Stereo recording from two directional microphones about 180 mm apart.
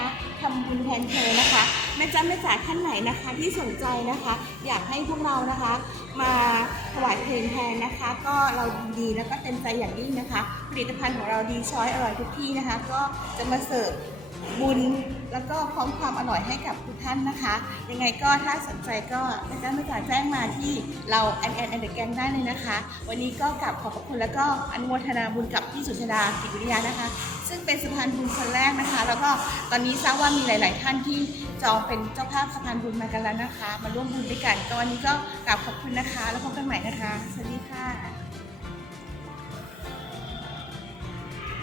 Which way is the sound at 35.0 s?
15° right (ahead or behind).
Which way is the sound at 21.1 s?
15° right (ahead or behind).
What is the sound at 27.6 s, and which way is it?
A woman's voice, 15° right (ahead or behind).